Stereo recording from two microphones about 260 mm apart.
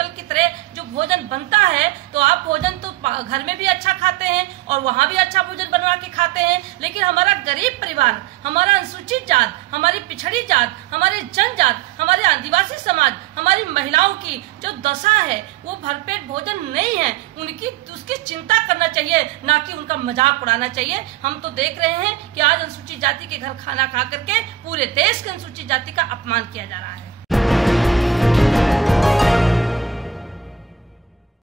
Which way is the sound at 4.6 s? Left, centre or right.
Right.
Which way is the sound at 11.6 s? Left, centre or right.
Right.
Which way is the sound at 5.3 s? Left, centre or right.
Right.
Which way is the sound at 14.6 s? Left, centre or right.
Right.